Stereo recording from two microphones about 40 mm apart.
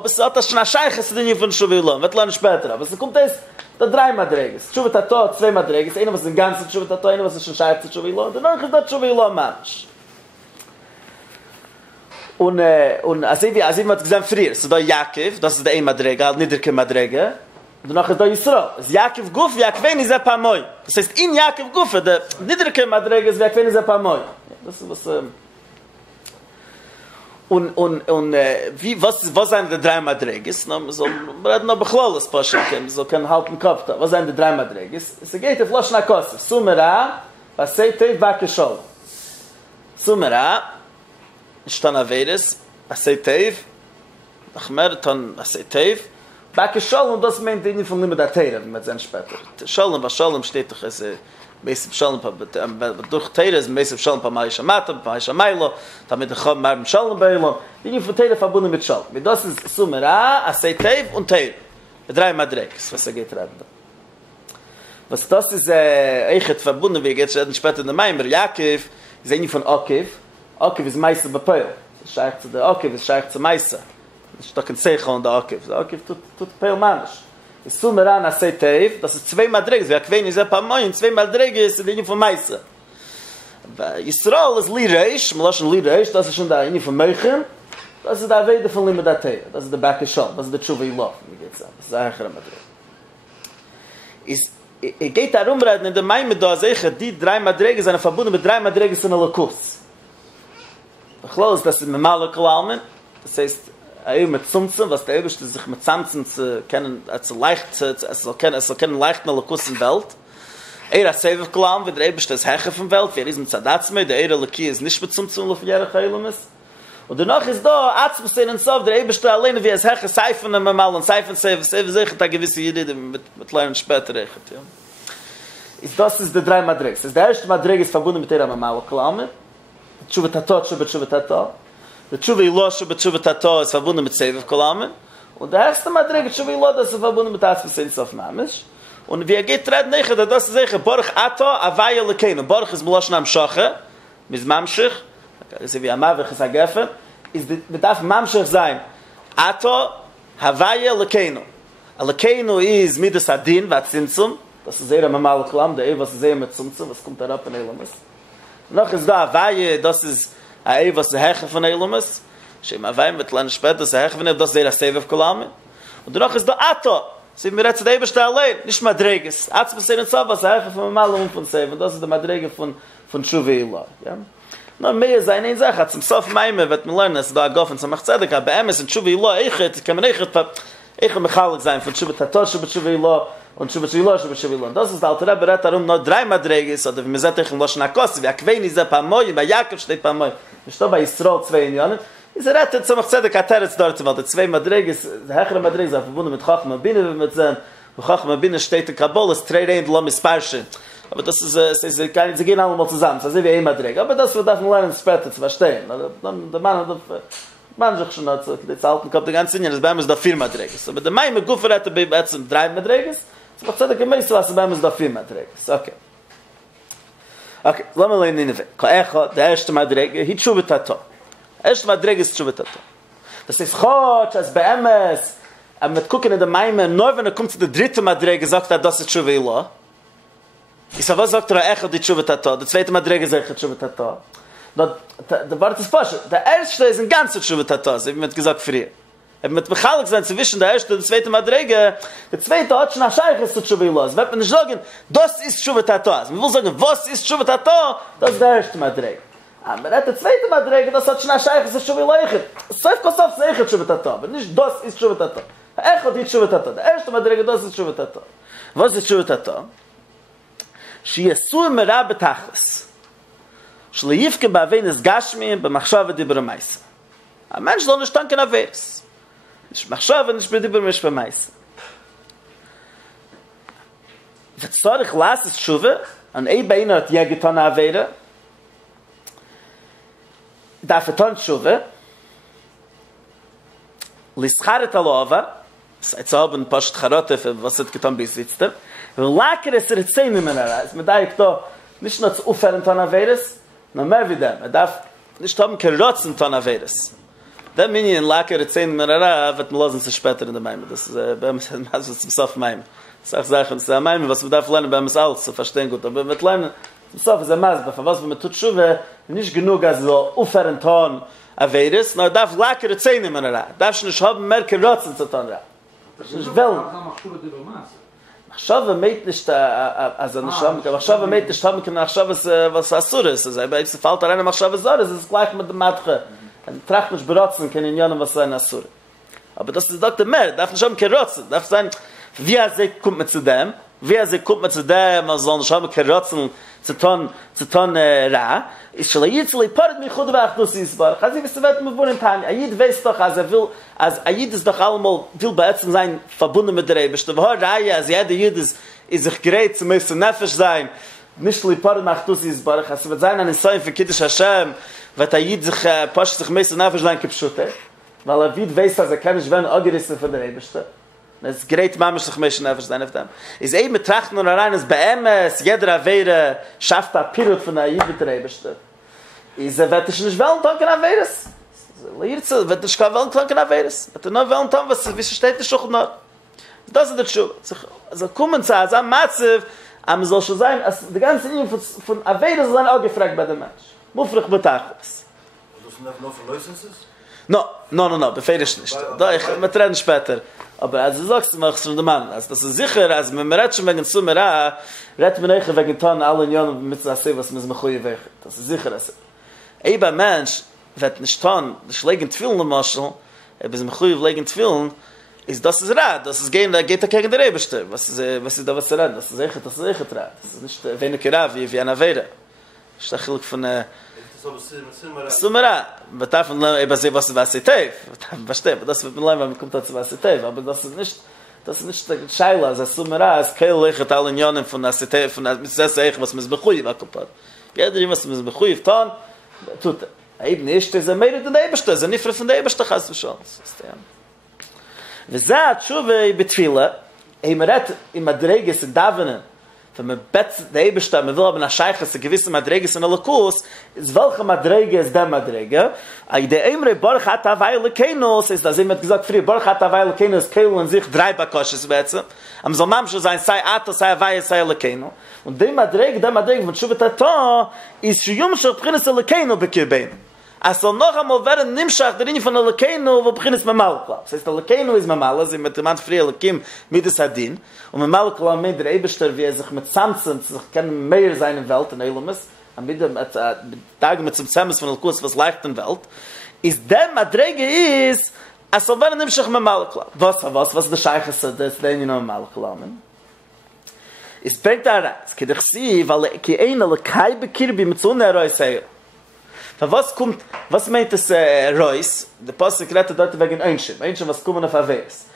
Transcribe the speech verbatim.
Es hat das schon ein Scheiches in von Schuvilom, wird lernen später. Aber es kommt jetzt da drei Madreges. Schuvet Tato, zwei Madreges. Einer was ist ein ganzes Schuvet Tato, einer was ist ein Scheiches Schuvilom. Und dann ist das Schuvilom Mensch. Und, äh, und als ich, als ich mal gesehen früher, so da Jakob, das ist der ein Madrege, halt niedrige Madrege. Und danach ist da Yisrael. Es ist Jakob Guf, Jakob ist ein paar Moi. Das heißt, in Jakob Guf, der niedrige Madrege ist Jakob ist ein paar Moi. Das ist was... Ähm, Und, und, und, äh, wie, was, was sind die drei Madreges? No, so, wir hatten noch Bechlolles Poschenken, so kein halben Kopf da. Was sind die drei Madreges? Es geht auf Loschna Kosef. Sumera, was sei Tev Bake Shol. Sumera, ich stand auf Eres, was sei Tev, ach mehr, dann, was sei Tev, Bake Shol, und das meint die von Limit Atera, wie man sehen später. Sholem, was Sholem steht doch, es ist, Beisim Shalom, durch Teire ist Beisim Shalom, Maisha Mata, Maisha Mailo, damit ich komme mit Shalom bei ihm. Die von Teire verbunden mit Shalom. Mit das ist Sumera, Asay Tev und Teire. Die drei Madreges, was er geht reden. Was das ist, äh, ich hätte verbunden, wie geht es später in der Meimer. Jakob ist eine von Akiv. Akiv ist Meister bei Peil. Das scheich zu der Akiv, das scheich zu Meister. Das ist doch ein Zeichen an der Akiv. Der Akiv tut Peil manisch. Es Sumera na Seitev, das ist zwei Madreges, wir haben ist ein paar Moin, zwei Madreges in der Linie von Meister. Yisrael ist Lireish, Meloschen Lireish, das ist schon der Linie von Meuchen, das ist der Wede von Limedatei, das ist der Bake Shol, das ist der Tshuva Ilof, wie geht's an, das ist ein Madrege. Es geht darum, in der Maime da sicher, die drei Madreges sind verbunden mit drei Madreges in der Lakus. Ich glaube, das ist mit Malakalalmen, das heißt, Eiu mit Zumzen, was der Eberste sich mit Zumzen zu kennen, als leicht, es soll kennen, es soll kennen leicht in der Kuss Welt. Er hat Sevev Kalam, wie der Eberste ist Hecher von Welt, wie er ist mit Zadatzmei, der Eire Leki ist nicht mit Zumzen, auf Jerech Heilumis. Und danach ist da, Atzbestein und Sof, der Eberste alleine, wie es Hecher Seifen und Mal und Seifen Sevev, Sevev sicher, da gewisse Jede, mit kleinen später rechnet, ja. Das ist der drei Madreges. Der erste Madrege ist verbunden mit der Mamal Kalam, Tshuva Tato, Tshuva Tshuva Tato. Der Tshuva Ilosh und Tshuva Tato ist verbunden mit Sevev Kolamen. Und der erste Madrege, Tshuva Ilosh, ist verbunden mit Atzbestein Sof Mamish. Und wie er geht, redet nicht, dass das ist sicher, Baruch Ato, Avaya Lekeinu. Baruch ist Meloschen am Shoche, mit Mamshich, also wie Amavich ist Agefen, ist, darf Mamshich sein. Ato, Avaya Lekeinu. Lekeinu ist Midas Adin, was Zinzum, das ist sehr am Amal Klam, der Ewa ist sehr mit Zumzum, was kommt da ab in Elamis. Und noch ist da Avaya, das ist Ei was der Hecher von Elamis. Schem Avaya mit Lern später, das Hecher von Elamis, das ist der Sevev Kolamen. Und noch ist da Ato, sie mir jetzt der Eberste allein, nicht Madreges. Atz bis in Sof, was Hecher von Mal und von Seven, das ist der Madrege von von Tshuva Iloh, ja. Nur mehr sein in Sache, zum Sof Maime wird man lernen, dass da Gofen zum Machzedek, aber Emes in Tshuva Iloh, ich kann man nicht ich kann mich sein von Tshuva Tato, Tshuva Iloh und Tshuva Iloh, Tshuva Iloh. Das ist der Alter Rebbe redet darum noch drei Madreges, oder wie man sagt, ich in Loschen Akos, wie Akvein ist ein paar Moi, bei Jakob steht paar Moi. Ich stehe bei Yisrael zwei in Jahren. Ist er rettet zum Machzedek Ateretz dort, weil die zwei Madreges, die hechere Madreges sind verbunden mit Chachma Bine, wie mit sein, wo Chachma Bine steht in Kabul, es trete in Lom Isparsche. Aber das ist, es ist, sie gehen alle mal zusammen, das ist wie ein Madrege. Aber das wird auf dem Lernen später zu verstehen. Der Mann hat man sich schon hat, jetzt halten kommt der ganze Indien, das bei ihm ist da vier Madreges. Aber der Mann mit Gufer rettet bei jetzt drei Madreges, das Machzedek gemäß, was bei ihm ist da vier Madreges. Okay. Okay, lass mal lernen in der Koecha, der erste Madrege, hit Tshuva Tato. Der erste Madrege ist Tshuva Tato. Das ist Chotsch, als bei Emes, aber mit gucken in der Maime, nur wenn er kommt zu der dritte Madrege, sagt er, das ist Tshuva Iloh. Ich sage, was sagt er, Echa, die Tshuva Tato? Der zweite Madrege sagt er, Tshuva Tato. Der Wort ist Pasche. Der erste ist ein ganzer Tshuva Tato, wie man gesagt früher. Wenn mit Mechalik sein zwischen der erste und der zweite Madrege, der zweite hat schon ein Scheiches zu Tshuva Iloh. Wenn man nicht sagen, das ist Tshuva Tato. Man will sagen, was ist Tshuva Tato? Das ist der erste Madrege. Aber der zweite Madrege, das hat schon ein Scheiches zu Tshuva Iloh. Seif Kosov ist echt Tshuva Tato, aber nicht das ist Tshuva Tato. Echot ist Tshuva Tato. Der erste Madrege, das ist Tshuva Tato. Was ist Tshuva Tato? She asur merah betachlis. Shleyifke ba'avenis gashmiyim b'machshava dibra ma'isa. A Mensch soll nicht danken Averis. Nicht machshava, nicht b'dibra mishva ma'isa. V'tzorich las es tshuva, an ei beina hat je getan Avera, darf er ton tshuva, lischaret alova, es haben pasht charote, was hat getan besitzte, v'laker es retzeni menara, es medayik to, nicht nur zu ufern ton Averis, no mehr wie dem, er darf nicht haben kerotzen ton Averis. Der Minion laker retzeni menara, wird man losen sich später in der Meime, das ist, bei uns ist es zum Sof Meime. Sag Sachen, es ist Meime, was wir darf lernen, bei uns alles zu verstehen gut, aber mit lernen, zum Sof ist ein Masber, für was wir mit Tutschuwe, nicht genug als so ufern ton Averis, no darf laker retzeni menara, darfst nicht haben mehr kerotzen zu ton, das ist nicht wollen. Machshava meint nicht, also nicht haben, Machshava meint nicht haben können, Machshava was Asur ist. Also, wenn es fällt rein, Machshava Zor ist, ist es gleich mit dem Matche. Und tracht nicht berotzen können in Jönen, was sein Asur. Aber das ist doch der Mehr, darf nicht haben kerotzen, darf sein, wie er sich kommt mit zu dem, wie er sich kommt mit zu dem, also nicht haben kerotzen, zu tun, zu tun, ra, ist schon Ayid, so leipart mich gut wach, du siehst, bar, also, wie es wird mit wohnen, Tani, Ayid weiß doch, also er will, als Ayid ist doch allemal, will bei Ätzen sein, verbunden mit der Rebeste, wo er Raya, als jeder Ayid ist, ist sich gerät, zu müssen Nefesh sein, nicht leipart mich, du siehst, bar, also wird sein, an den Sohn für Kiddush Hashem, wird Ayid sich, passt sich müssen Nefesh sein, kipschute, weil Ayid weiß, dass er kann nicht werden, angerissen von der Rebeste. Es ist gerät, man muss sich Menschen Nefesh sein auf dem. Es ist eben betrachten und allein, es bei ihm, es jeder Avere schafft ein Pirut von der Ayid mit der Rebeste. Is er wird nicht wollen, tanken Averis. Lirze, wird nicht wollen, tanken Averis. Wird er nur wollen, tanken, was wie steht der Schuch noch. Das ist der Schuch. Also kommen zu, also am Matzev, am soll schon sein, als die ganze Linie von Averis ist auch gefragt bei dem Mensch. Mufrich betachlis. Du hast noch verlösen es? No, no, no, no, befehlisch nicht. Da, ich, wir trennen später. Aber als du sagst, mach es von dem Mann. Also das ist sicher, als wenn man redet schon wegen Zumera, redet man nicht wegen Tan, alle in Jönen, mit so was müssen wir goeie weg. Das ist sicher, also. Eba Mensch wird nicht tun, das legen Tfilen im Moschel, er bis im Chuyev legen Tfilen, ist das ist Rad, das ist gehen, da geht er gegen die Rebeste. Was ist, was ist da was Rad? Das ist echt, das ist echt Rad. Das ist nicht weniger Rad, wie, wie eine Avera. Das ist der Chiluk von, äh, Sumera. Wir dürfen eben sehen, was ist was ist Tev. Verstehen, das wird man lernen, wenn man kommt dazu was ist Tev. Aber das ist nicht, das ist nicht der Scheila, das Sumera, es kein Lechet alle in Jönen von der Tev, von der Tev, was man es bechuyev akkupat. Jeder, was man es bechuyev tun, tut er. Eben nicht, ist er mehr in der Eberste, ist er nicht von der Eberste, hast du schon. Wir sagen, Tshuva betfile, er redt in Madreges in Davenen, wenn man betzt der Eberste, man will aber nach Scheiches, ein gewisser Madreges in der Lakus, ist welche Madrege ist der Madrege? Der Emre, Baruch hat Hawaii Kenos, ist das immer gesagt, früher, Baruch hat Hawaii Kenos, Keilu in sich drei Bakoshes betzen, am so Mamschu sein, sei Ato, sei Hawaii, sei Lekeno. Und der Madrege, der Madrege von Tshuva Tato, ist Shiyum Shach Prinnes Lekeno bekirbein. Also noch einmal werden Nimshach der Linie von Lekeno, wo Prinnes Mamalkla. Das heißt, Lekeno ist Mamala, sie mit dem Mann früher Lekim mit des Adin, und Mamalkla mit der Eberster, wie er sich mit Samson, sich kann mehr sein in Welt, in Eilumis, mit dem Tag mit zum Zemes von Lekus, was leicht in Welt, ist der Madrege ist, also werden Nimshach Mamalkla. Was, was, was der Scheich ist, das ist der Linie Mamalkla. Es bringt da rein, es kann ich sehen, weil ich eine Lekai bekirbi mit so einer Reus her. Von was kommt, was meint es äh, Reus? Der Pasuk redet dort wegen Einschim. Einschim, was kommen auf Averis.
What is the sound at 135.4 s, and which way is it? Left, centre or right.
Speech, left.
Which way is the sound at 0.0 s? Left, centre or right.
Left.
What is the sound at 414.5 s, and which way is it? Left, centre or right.
Speech, right.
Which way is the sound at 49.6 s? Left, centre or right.
Centre.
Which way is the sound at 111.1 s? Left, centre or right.
Left.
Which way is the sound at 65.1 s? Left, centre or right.
Left.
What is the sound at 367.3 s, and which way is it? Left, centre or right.
A man's voice, left.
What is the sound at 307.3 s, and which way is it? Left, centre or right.
A man's voice, left.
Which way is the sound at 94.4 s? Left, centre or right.
Left.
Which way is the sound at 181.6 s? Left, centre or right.
Centre.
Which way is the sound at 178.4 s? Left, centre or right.
Left.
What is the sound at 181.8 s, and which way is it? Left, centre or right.
Speech, left.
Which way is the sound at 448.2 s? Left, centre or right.
Left.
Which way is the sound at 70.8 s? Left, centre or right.
Left.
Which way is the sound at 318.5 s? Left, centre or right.
Left.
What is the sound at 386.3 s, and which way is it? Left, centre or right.
Speech, right.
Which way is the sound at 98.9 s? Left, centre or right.
Left.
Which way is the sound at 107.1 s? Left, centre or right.
Left.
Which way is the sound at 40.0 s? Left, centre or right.
Left.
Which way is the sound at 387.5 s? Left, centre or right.
Centre.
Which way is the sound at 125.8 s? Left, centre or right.
Left.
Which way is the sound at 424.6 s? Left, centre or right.
Left.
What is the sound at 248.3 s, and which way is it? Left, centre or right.
A woman's voice, left.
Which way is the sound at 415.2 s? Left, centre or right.
Left.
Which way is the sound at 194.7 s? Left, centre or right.
Left.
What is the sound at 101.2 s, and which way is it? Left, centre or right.
Speech, left.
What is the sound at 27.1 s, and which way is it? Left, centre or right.
A man's voice, left.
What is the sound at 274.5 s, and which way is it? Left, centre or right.
Speech, left.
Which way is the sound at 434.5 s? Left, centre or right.
Left.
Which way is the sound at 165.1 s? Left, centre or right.
Left.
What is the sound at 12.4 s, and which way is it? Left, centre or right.
Speech, left.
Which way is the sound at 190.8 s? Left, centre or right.
Left.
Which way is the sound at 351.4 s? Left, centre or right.
Left.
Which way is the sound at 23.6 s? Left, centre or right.
Left.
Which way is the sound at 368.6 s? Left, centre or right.
Left.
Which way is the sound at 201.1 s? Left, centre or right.
Left.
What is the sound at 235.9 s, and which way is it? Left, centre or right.
A man's voice, left.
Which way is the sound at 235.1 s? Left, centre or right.
Left.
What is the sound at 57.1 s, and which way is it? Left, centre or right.
Speech, left.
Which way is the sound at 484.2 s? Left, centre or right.
Left.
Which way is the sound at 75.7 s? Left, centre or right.
Left.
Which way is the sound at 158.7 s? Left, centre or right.
Left.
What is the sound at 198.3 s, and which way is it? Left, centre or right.
Speech, centre.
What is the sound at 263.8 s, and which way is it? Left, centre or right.
Speech, left.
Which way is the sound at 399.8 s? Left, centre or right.
Left.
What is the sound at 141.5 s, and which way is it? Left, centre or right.
Speech, left.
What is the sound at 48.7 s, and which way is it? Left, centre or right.
Speech, left.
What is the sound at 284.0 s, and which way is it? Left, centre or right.
A man's voice, left.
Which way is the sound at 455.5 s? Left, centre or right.
Left.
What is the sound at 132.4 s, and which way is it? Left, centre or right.
Speech, left.